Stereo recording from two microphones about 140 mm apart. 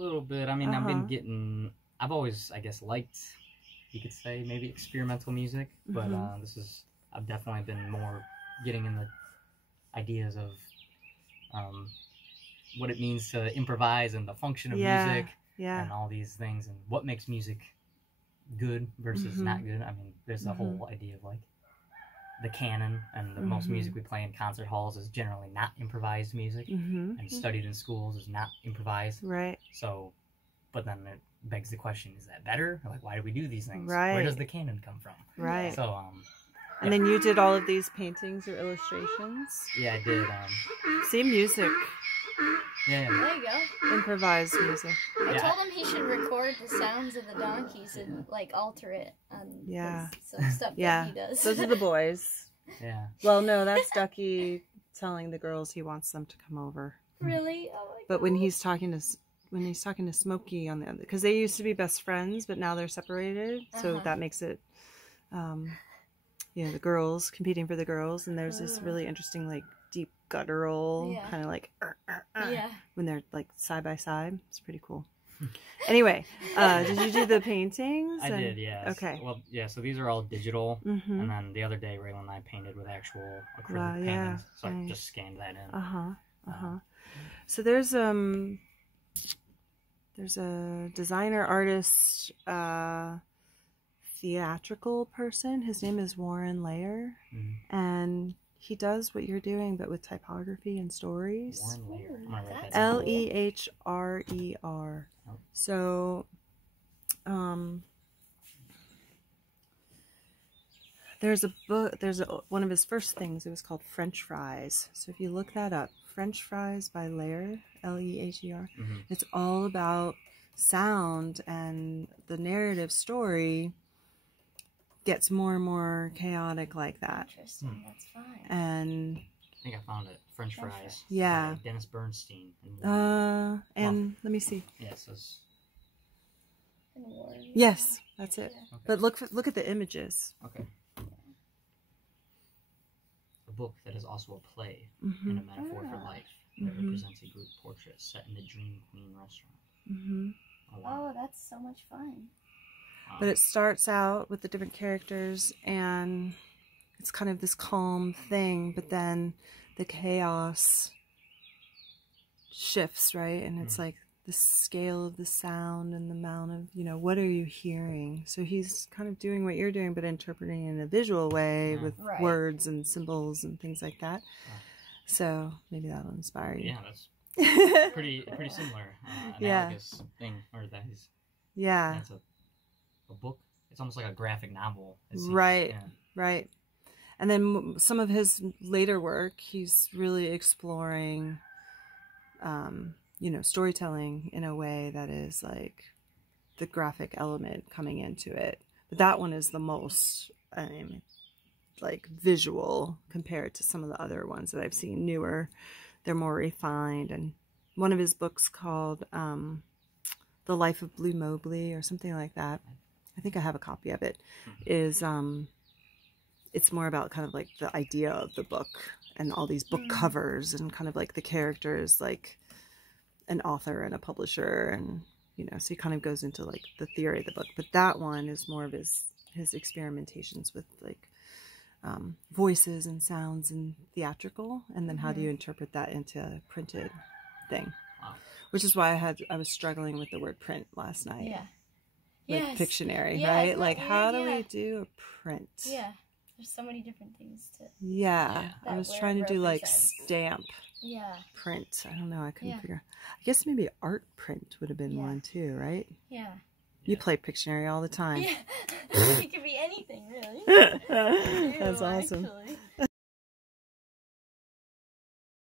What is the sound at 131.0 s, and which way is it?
Speech, 30° right (ahead or behind).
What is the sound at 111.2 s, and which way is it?
A woman's voice, 10° right (ahead or behind).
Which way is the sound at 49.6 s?
5° right (ahead or behind).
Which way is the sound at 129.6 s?
5° right (ahead or behind).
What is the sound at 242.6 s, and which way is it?
Speech, 45° right (ahead or behind).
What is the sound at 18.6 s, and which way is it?
Speech, 10° right (ahead or behind).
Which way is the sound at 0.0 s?
15° right (ahead or behind).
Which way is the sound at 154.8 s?
20° right (ahead or behind).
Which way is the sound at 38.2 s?
10° left (ahead or behind).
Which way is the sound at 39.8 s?
15° right (ahead or behind).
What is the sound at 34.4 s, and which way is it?
Speech, 20° right (ahead or behind).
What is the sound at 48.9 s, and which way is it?
A woman's voice, 65° right (ahead or behind).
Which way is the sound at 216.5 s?
10° right (ahead or behind).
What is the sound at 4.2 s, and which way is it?
Speech, 15° right (ahead or behind).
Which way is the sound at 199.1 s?
40° right (ahead or behind).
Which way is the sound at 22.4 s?
15° right (ahead or behind).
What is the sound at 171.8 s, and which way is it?
Speech, 40° right (ahead or behind).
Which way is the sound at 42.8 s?
15° right (ahead or behind).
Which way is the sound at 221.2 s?
25° right (ahead or behind).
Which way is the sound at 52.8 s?
10° right (ahead or behind).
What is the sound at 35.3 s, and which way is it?
Speech, 5° right (ahead or behind).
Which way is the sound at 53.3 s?
10° left (ahead or behind).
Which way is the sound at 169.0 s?
15° right (ahead or behind).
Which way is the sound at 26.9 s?
Centre (ahead or behind).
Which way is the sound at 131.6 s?
5° right (ahead or behind).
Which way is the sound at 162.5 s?
35° right (ahead or behind).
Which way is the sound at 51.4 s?
10° left (ahead or behind).